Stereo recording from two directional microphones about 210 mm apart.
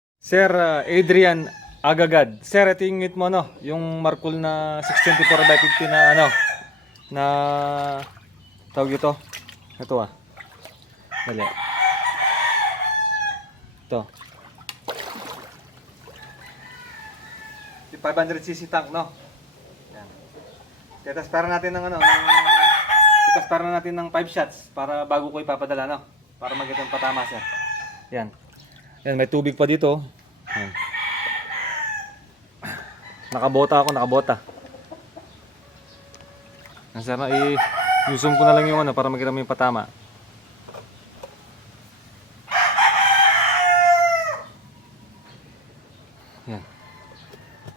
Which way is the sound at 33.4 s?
15° right (ahead or behind).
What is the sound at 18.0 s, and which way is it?
Speech, 10° right (ahead or behind).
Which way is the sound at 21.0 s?
10° right (ahead or behind).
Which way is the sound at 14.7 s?
25° right (ahead or behind).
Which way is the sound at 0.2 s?
5° left (ahead or behind).